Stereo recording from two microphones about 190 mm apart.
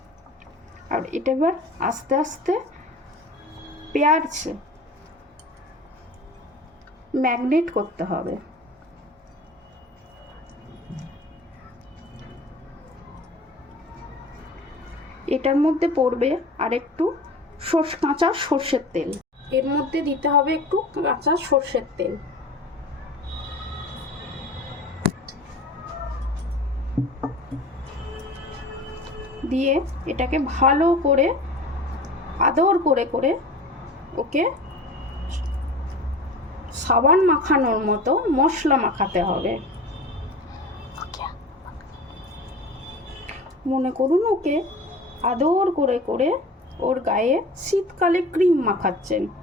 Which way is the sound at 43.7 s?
35° right (ahead or behind).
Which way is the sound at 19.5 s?
60° right (ahead or behind).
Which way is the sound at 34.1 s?
40° right (ahead or behind).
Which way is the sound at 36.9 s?
45° right (ahead or behind).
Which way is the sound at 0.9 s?
40° right (ahead or behind).